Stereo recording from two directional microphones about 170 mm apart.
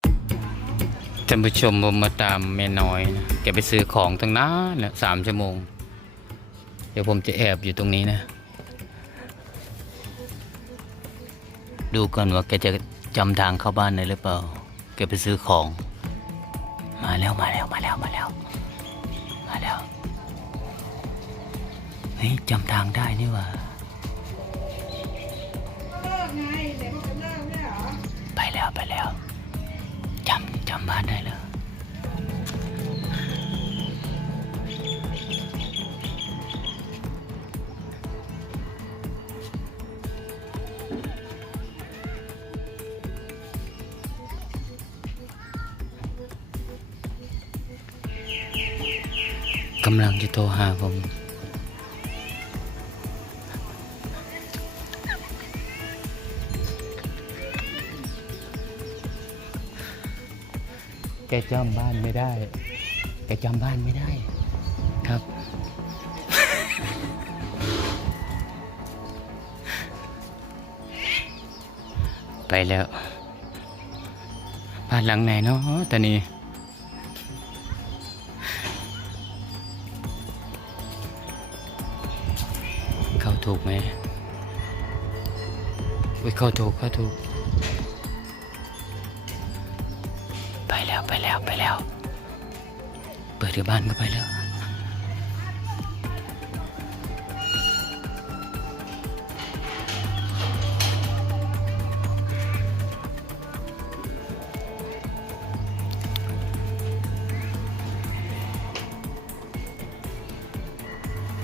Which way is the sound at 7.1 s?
25° left (ahead or behind).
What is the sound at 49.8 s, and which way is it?
Speech, 5° left (ahead or behind).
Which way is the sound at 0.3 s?
Centre (ahead or behind).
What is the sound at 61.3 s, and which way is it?
Speech, 20° left (ahead or behind).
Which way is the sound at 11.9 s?
5° left (ahead or behind).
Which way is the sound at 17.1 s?
15° left (ahead or behind).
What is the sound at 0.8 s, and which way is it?
Speech, 5° left (ahead or behind).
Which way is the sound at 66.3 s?
Centre (ahead or behind).